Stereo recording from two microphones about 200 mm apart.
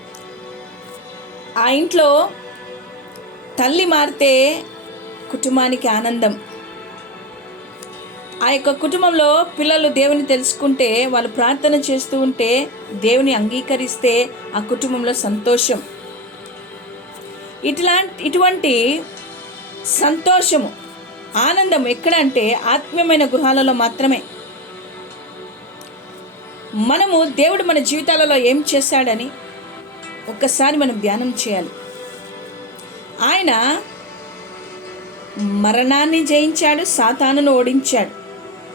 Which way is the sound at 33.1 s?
35° left (ahead or behind).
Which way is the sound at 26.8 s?
30° left (ahead or behind).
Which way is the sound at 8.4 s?
30° left (ahead or behind).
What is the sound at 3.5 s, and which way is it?
A woman's voice, 30° left (ahead or behind).